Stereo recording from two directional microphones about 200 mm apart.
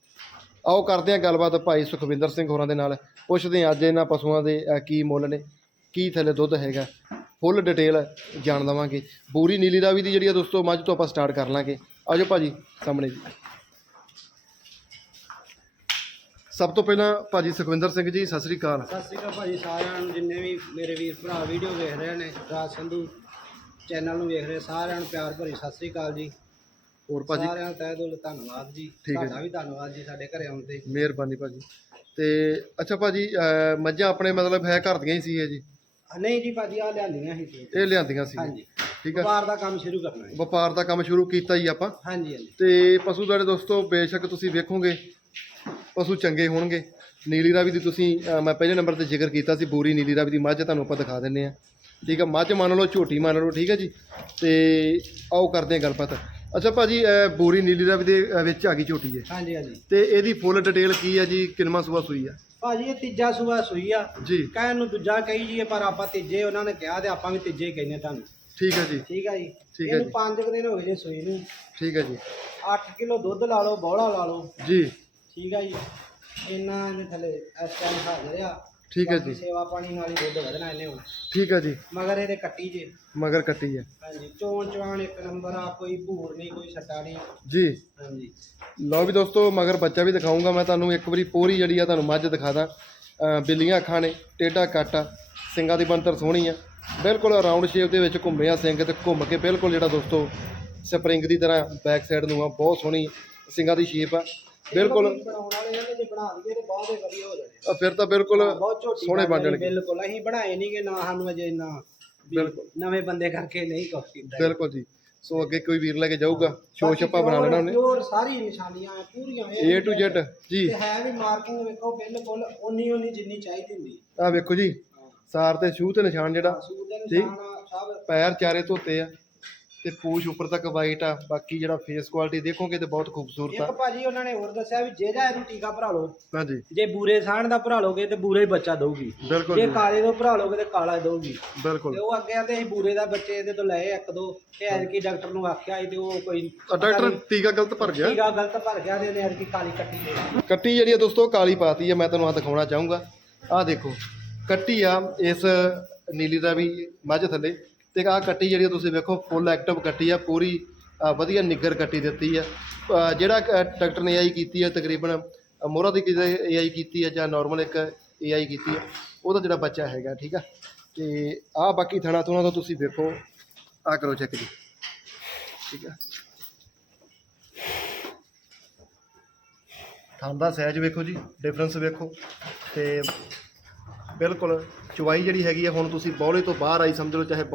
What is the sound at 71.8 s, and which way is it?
Speech, 5° right (ahead or behind).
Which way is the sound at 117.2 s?
5° left (ahead or behind).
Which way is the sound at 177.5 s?
45° left (ahead or behind).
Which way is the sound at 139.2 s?
10° right (ahead or behind).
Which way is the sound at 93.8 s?
5° left (ahead or behind).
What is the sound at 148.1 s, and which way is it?
A man's voice, 10° left (ahead or behind).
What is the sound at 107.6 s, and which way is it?
Speech, centre (ahead or behind).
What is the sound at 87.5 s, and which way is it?
A man's voice, 15° left (ahead or behind).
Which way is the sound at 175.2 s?
55° left (ahead or behind).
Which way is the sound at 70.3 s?
20° left (ahead or behind).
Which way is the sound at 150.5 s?
Centre (ahead or behind).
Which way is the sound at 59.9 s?
10° right (ahead or behind).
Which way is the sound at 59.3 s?
5° left (ahead or behind).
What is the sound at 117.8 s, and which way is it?
Speech, 20° left (ahead or behind).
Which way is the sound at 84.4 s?
Centre (ahead or behind).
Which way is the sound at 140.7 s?
Centre (ahead or behind).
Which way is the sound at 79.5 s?
15° left (ahead or behind).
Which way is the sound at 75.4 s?
20° left (ahead or behind).